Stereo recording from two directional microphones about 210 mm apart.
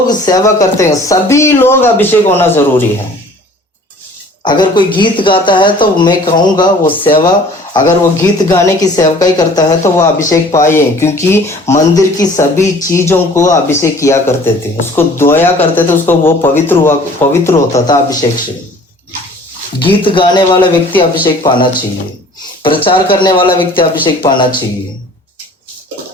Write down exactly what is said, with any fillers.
लोग सेवा करते हैं, सभी लोग अभिषेक होना जरूरी है। अगर कोई गीत गाता है तो मैं कहूँगा वो सेवा, अगर वो गीत गाने की सेवकाई करता है तो वो अभिषेक पाए, क्योंकि मंदिर की सभी चीजों को अभिषेक किया करते थे, उसको धोया करते थे, उसको वो पवित्र हुआ पवित्र होता था अभिषेक से। गीत गाने वाला व्यक्ति अभिषेक पाना चाहिए, प्रचार करने वाला व्यक्ति अभिषेक पाना चाहिए।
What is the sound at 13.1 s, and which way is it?
Speech, 15° left (ahead or behind).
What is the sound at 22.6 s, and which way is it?
Speech, 25° left (ahead or behind).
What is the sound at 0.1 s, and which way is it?
Speech, 15° left (ahead or behind).